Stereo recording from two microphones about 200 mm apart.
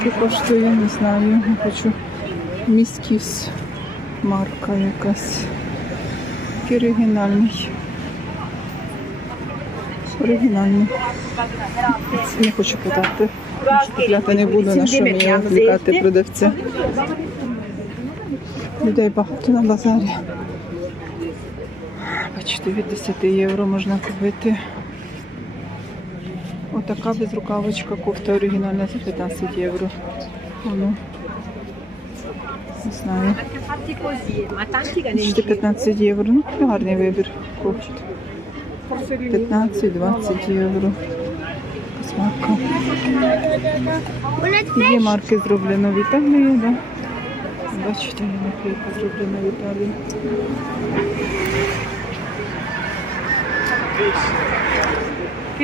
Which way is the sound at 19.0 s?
20° left (ahead or behind).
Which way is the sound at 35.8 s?
10° left (ahead or behind).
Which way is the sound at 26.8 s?
Centre (ahead or behind).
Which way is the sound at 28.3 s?
Centre (ahead or behind).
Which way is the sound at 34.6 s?
15° right (ahead or behind).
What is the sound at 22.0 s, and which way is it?
Speech, 10° left (ahead or behind).